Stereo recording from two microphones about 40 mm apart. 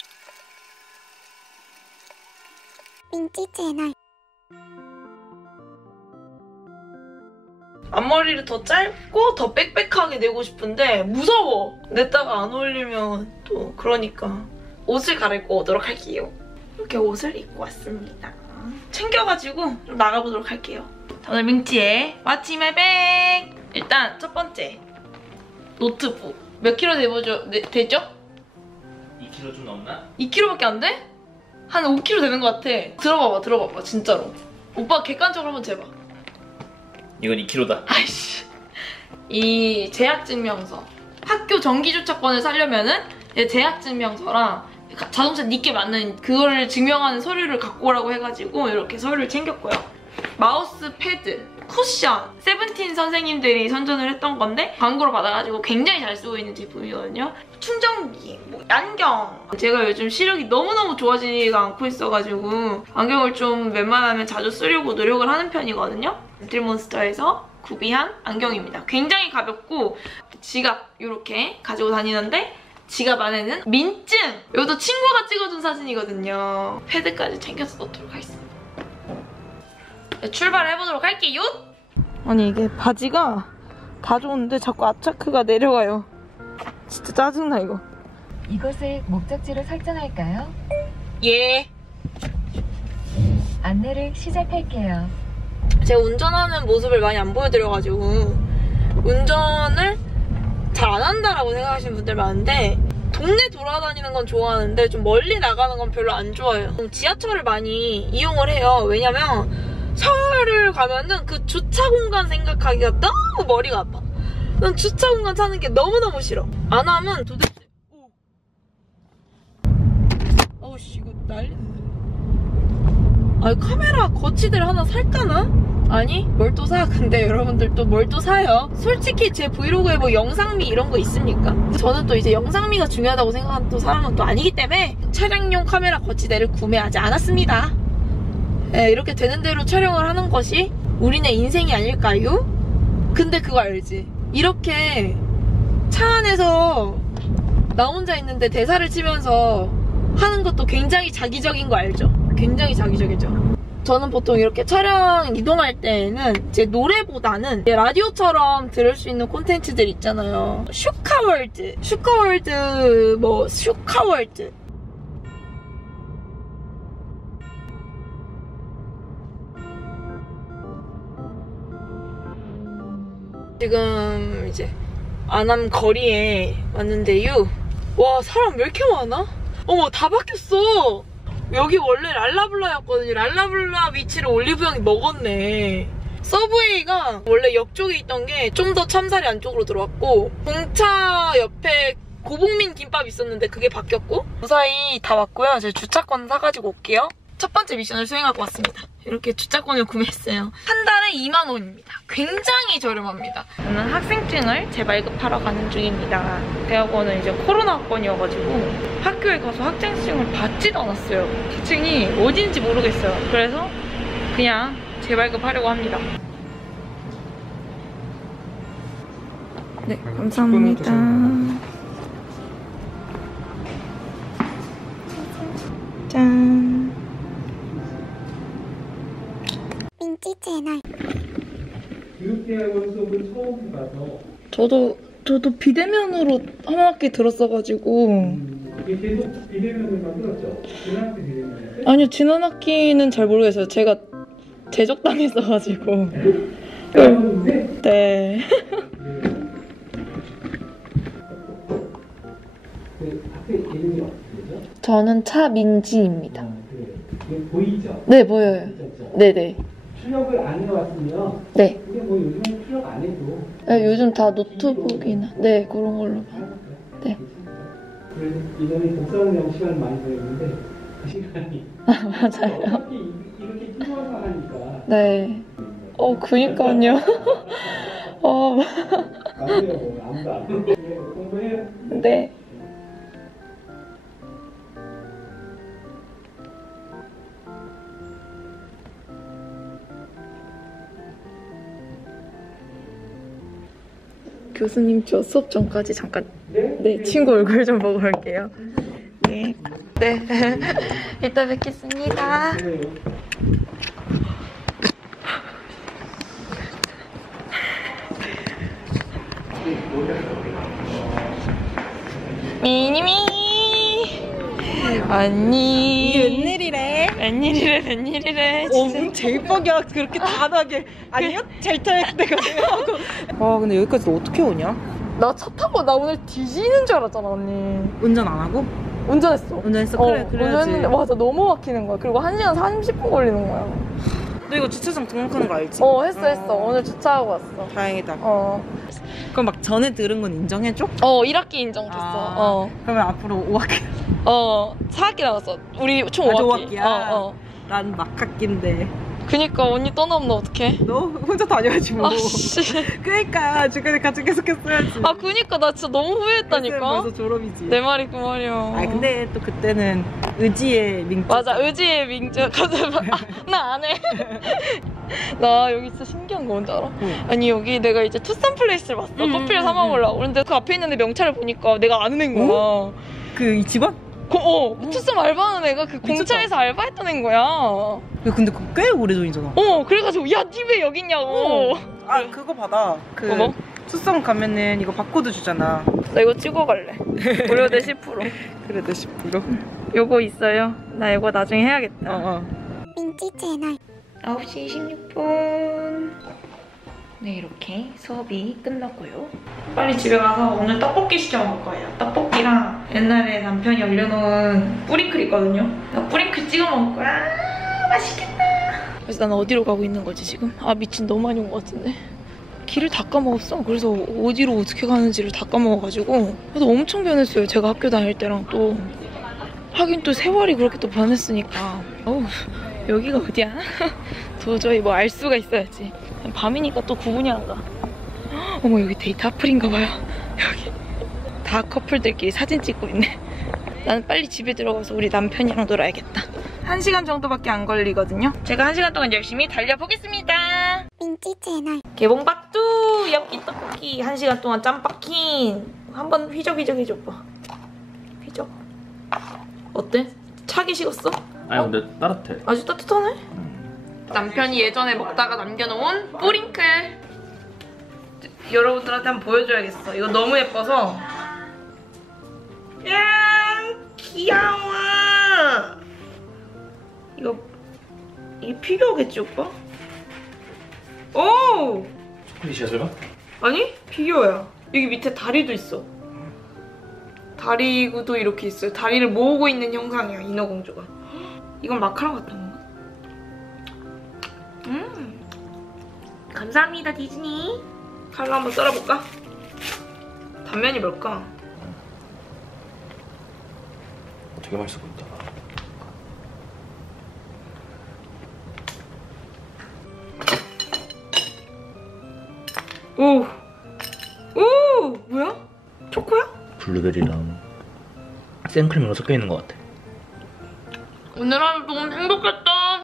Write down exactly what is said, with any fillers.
민지제 날 앞머리를 더 짧고 더 빽빽하게 내고 싶은데 무서워! 냈다가 안 어울리면 또 그러니까 옷을 갈아입고 오도록 할게요. 이렇게 옷을 입고 왔습니다. 챙겨가지고 좀 나가보도록 할게요. 자, 오늘 민지의 What's in my bag! 일단 첫 번째 노트북. 몇 킬로 되죠? 네, 되죠? 이 킬로 좀 넘나? 이 킬로밖에 안 돼? 한 오 킬로 되는 것 같아. 들어봐봐, 들어봐봐, 진짜로. 오빠 객관적으로 한번 재봐. 이건 이 킬로다. 아이씨. 이 재학증명서. 학교 정기주차권을 사려면은 재학증명서랑 자동차 니께 맞는 그거를 증명하는 서류를 갖고 오라고 해가지고 이렇게 서류를 챙겼고요. 마우스 패드, 쿠션. 세븐틴 선생님들이 선전을 했던 건데 광고로 받아가지고 굉장히 잘 쓰고 있는 제품이거든요. 충전기, 뭐 안경. 제가 요즘 시력이 너무너무 좋아지지가 않고 있어가지고 안경을 좀 웬만하면 자주 쓰려고 노력을 하는 편이거든요. 리틀몬스터에서 구비한 안경입니다. 굉장히 가볍고 지갑 이렇게 가지고 다니는데 지갑 안에는 민증! 이것도 친구가 찍어준 사진이거든요. 패드까지 챙겨서 넣도록 하겠습니다. 출발해보도록 할게요! 아니 이게 바지가 다 좋은데 자꾸 앞차크가 내려가요. 진짜 짜증나 이거. 이것을 목적지로 설정할까요? 예. 안내를 시작할게요. 제가 운전하는 모습을 많이 안 보여드려가지고 운전을 잘 안 한다라고 생각하시는 분들 많은데 동네 돌아다니는 건 좋아하는데 좀 멀리 나가는 건 별로 안 좋아해요. 지하철을 많이 이용을 해요. 왜냐면 서울을 가면은 그 주차 공간 생각하기가 너무 머리가 아파. 난 주차 공간 찾는 게 너무너무 싫어. 안 하면 도대체 오. 어우씨 이거 난리네. 아 카메라 거치대를 하나 살까나? 아니 뭘 또 사? 근데 여러분들 또 뭘 또 사요? 솔직히 제 브이로그에 뭐 영상미 이런 거 있습니까? 저는 또 이제 영상미가 중요하다고 생각하는 또 사람은 또 아니기 때문에 차량용 카메라 거치대를 구매하지 않았습니다. 네, 이렇게 되는 대로 촬영을 하는 것이 우리네 인생이 아닐까요? 근데 그거 알지? 이렇게 차 안에서 나 혼자 있는데 대사를 치면서 하는 것도 굉장히 자기적인 거 알죠? 굉장히 자기적이죠. 저는 보통 이렇게 촬영 이동할 때는 제 노래보다는 라디오처럼 들을 수 있는 콘텐츠들 있잖아요. 슈카월드, 슈카월드, 뭐 슈카월드. 지금 이제 안암 거리에 왔는데요. 와 사람 왜 이렇게 많아? 어머 다 바뀌었어. 여기 원래 랄라블라였거든요. 랄라블라 위치를 올리브영이 먹었네. 서브웨이가 원래 옆쪽에 있던 게 좀 더 참살이 안쪽으로 들어왔고 공차 옆에 고복민 김밥 있었는데 그게 바뀌었고 무사히 다 왔고요. 제가 주차권 사가지고 올게요. 첫 번째 미션을 수행하고 왔습니다. 이렇게 주차권을 구매했어요. 한 달에 이만 원입니다. 굉장히 저렴합니다. 저는 학생증을 재발급하러 가는 중입니다. 대학원은 이제 코로나학번이어가지고 학교에 가서 학생증을 받지도 않았어요. 학생증이 어딘지 모르겠어요. 그래서 그냥 재발급하려고 합니다. 네, 감사합니다. 짠. 민지 채널. 교육대학원 수업을 처음 해봐서 저도 저도 비대면으로 한 학기 들었어가지고 음, 이게 계속 비대면으로만 들었죠? 지난 학기 비대면이었어요? 아니요 지난 학기는 잘 모르겠어요. 제가 제적당했어가지고 네. 네. 그 학생 이름이 어떻게 되죠? 저는 차민지입니다. 아, 그래요. 보이죠? 네 보여요. 네네. 출력을 안 해왔으면 네. 근데 뭐 요즘은 출력 안 해도 네, 요즘 다 노트북이나 네 그런 걸로 네. 이전에 독서하느라고 시간을 많이 보냈는데 그 시간이 맞아요. 이렇게 필요한 거 하니까. 네. 어, 그니까요. 어. 공부해요. 네. 교수님, 저 수업 전까지 잠깐 네 친구 얼굴 좀 보고 올게요. 네, 네. 이따 뵙겠습니다. 미니미 언니 이게 웬일이래? 웬일이래 웬일이래? 어, 제일 뻑이야. 그렇게 단하게 아니요? 잘 타야 내가 와 근데 여기까지 너 어떻게 오냐? 나 차 타고 나 오늘 뒤지는 줄 알았잖아 언니. 운전 안 하고? 운전했어. 운전했어? 그래 어, 그래야지. 운전했는데 맞아 너무 막히는 거야. 그리고 한 시간 사십 분 걸리는 거야. 너 이거 주차장 등록하는 거 알지? 어 했어 했어. 어. 오늘 주차하고 왔어. 다행이다. 어. 그럼 막 전에 들은 건 인정해줘? 어 일 학기 인정줬어. 아, 어. 그러면 앞으로 오 학기 어 사 학기 남았어. 우리 총 오 학기. 아, 오 학기야? 어, 어. 난 막 학기인데. 그니까 언니 떠나면 어떡해? 너 혼자 다녀야지 뭐. 아, 씨. 그니까 지금까지 같이 계속 했어야지. 아 그니까 나 진짜 너무 후회했다니까. 벌써 졸업이지. 내 말이 그 말이야. 아 근데 또 그때는 의지의 민주. 맞아 의지의 민주. 아, 나 안 해. 나 여기 진짜 신기한 거 뭔지 알아? 응. 아니 여기 내가 이제 투썸 플레이스를 봤어. 음, 커피를 사 먹으려고. 근데 그 앞에 있는 애 명찰을 보니까 내가 아는 애인 거야. 어? 그 이 직원? 고, 어, 어. 투썸 알바하는 애가 그 미쳤다. 공차에서 알바했던 애인 거야. 야, 근데 그거 꽤 오래전이잖아. 어, 그래가지고 야, 니 왜 여기 있냐고. 어. 아, 그거 받아. 그 어? 투썸 가면은 이거 바코드 주잖아. 나 이거 찍어 갈래. 무료 대 십 퍼센트. 그래, 대 십 퍼센트. 요거 있어요. 나 이거 나중에 해야겠다. 어, 어. 민지 채널. 아홉 시 이십육 분. 네, 이렇게 수업이 끝났고요. 빨리 집에 가서 오늘 떡볶이 시켜 먹을 거예요. 떡볶이랑 옛날에 남편이 얼려놓은 뿌링클 있거든요. 나 뿌링클 찍어 먹을 거야. 아, 맛있겠다. 그래서 난 어디로 가고 있는 거지 지금? 아 미친 너무 많이 온 것 같은데. 길을 다 까먹었어. 그래서 어디로 어떻게 가는지를 다 까먹어가지고 그래서 엄청 변했어요. 제가 학교 다닐 때랑 또. 하긴 또 세월이 그렇게 또 변했으니까. 어우, 여기가 어디야? 도저히 뭐 알 수가 있어야지. 밤이니까 또 구분이 안 가. 어머 여기 데이트 하플인가 봐요. 여기 다 커플들끼리 사진 찍고 있네. 나는 빨리 집에 들어가서 우리 남편이랑 놀아야겠다. 한 시간 정도밖에 안 걸리거든요. 제가 한 시간 동안 열심히 달려보겠습니다. 민지 채널 개봉박두 엽기 떡볶이 한 시간 동안 짬박힌. 한번 휘적휘적 해줘봐. 휘적. 어때? 차기 식었어? 아니 어? 근데 따뜻해. 아주 따뜻하네? 음. 남편이 예전에 먹다가 남겨놓은 뿌링클. 여러분들한테 한번 보여줘야겠어. 이거 너무 예뻐서. 야 귀여워. 이거 이게 피규어겠지 오빠? 오! 초콜릿이야 설마? 아니 피규어야. 여기 밑에 다리도 있어. 다리도 이렇게 있어요. 다리를 모으고 있는 형상이야 인어공주가. 이건 마카롱 같은 건가? 음 감사합니다 디즈니. 칼로 한번 썰어볼까? 단면이 뭘까? 되게 맛있어 보인다. 오! 오! 뭐야? 초코야? 블루베리랑 생크림이랑 섞여있는 것 같아. 오늘 하루 너무 행복했다.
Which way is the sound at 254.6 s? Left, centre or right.
Centre.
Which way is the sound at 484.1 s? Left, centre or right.
Centre.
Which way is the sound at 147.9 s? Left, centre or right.
Centre.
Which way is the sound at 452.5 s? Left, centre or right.
Centre.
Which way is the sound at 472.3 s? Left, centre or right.
Centre.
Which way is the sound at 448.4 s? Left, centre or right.
Centre.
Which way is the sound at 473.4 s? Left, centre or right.
Centre.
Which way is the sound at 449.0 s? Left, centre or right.
Centre.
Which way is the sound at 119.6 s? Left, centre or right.
Centre.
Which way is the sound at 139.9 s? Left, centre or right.
Centre.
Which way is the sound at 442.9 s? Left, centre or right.
Centre.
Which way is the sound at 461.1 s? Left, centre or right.
Centre.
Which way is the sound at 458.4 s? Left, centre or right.
Centre.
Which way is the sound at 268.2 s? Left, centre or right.
Centre.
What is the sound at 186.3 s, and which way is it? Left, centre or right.
Speech, centre.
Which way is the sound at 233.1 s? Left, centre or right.
Centre.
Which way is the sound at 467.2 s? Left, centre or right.
Centre.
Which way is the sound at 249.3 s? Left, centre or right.
Centre.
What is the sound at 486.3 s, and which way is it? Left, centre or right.
A woman's voice, centre.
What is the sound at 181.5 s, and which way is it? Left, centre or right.
Speech, right.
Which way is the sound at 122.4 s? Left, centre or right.
Centre.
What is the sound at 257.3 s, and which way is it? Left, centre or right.
A woman's voice, centre.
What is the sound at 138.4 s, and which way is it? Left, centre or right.
Vehicle, centre.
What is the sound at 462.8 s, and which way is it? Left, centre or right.
Child singing, centre.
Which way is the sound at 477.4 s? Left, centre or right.
Centre.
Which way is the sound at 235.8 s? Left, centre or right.
Centre.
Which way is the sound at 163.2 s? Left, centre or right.
Centre.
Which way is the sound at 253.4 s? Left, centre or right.
Centre.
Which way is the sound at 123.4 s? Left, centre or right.
Centre.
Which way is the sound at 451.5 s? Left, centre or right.
Left.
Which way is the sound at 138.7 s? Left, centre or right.
Centre.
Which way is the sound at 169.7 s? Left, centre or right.
Centre.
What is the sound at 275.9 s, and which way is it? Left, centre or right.
Speech, centre.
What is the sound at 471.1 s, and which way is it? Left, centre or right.
A woman's voice, centre.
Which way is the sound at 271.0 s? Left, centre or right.
Centre.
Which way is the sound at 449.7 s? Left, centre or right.
Centre.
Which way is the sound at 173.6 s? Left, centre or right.
Centre.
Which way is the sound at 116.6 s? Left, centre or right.
Centre.